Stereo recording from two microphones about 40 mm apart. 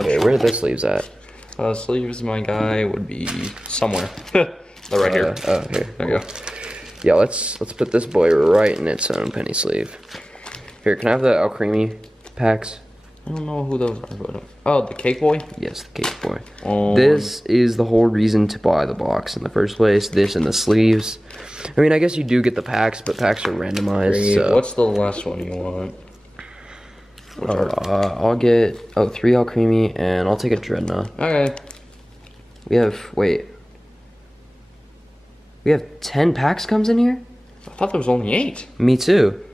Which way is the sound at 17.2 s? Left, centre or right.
Centre.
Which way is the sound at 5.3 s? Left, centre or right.
Centre.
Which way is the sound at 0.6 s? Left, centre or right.
Right.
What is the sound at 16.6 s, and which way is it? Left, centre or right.
Speech, left.